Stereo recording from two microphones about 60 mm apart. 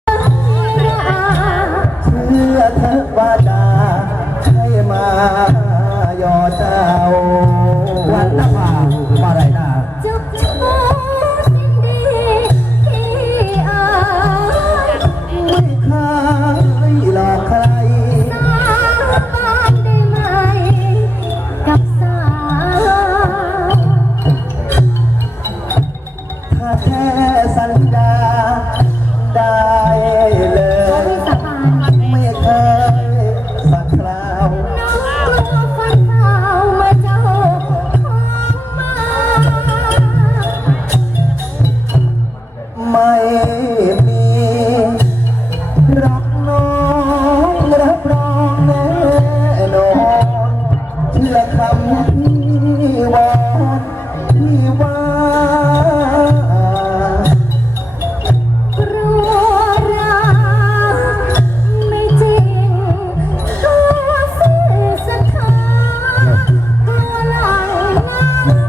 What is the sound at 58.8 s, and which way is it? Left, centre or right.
Music, left.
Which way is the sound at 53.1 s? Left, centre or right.
Left.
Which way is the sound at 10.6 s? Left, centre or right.
Left.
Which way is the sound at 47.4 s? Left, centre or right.
Left.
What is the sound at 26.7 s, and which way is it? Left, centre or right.
Music, left.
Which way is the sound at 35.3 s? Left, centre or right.
Left.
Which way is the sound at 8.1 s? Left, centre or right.
Left.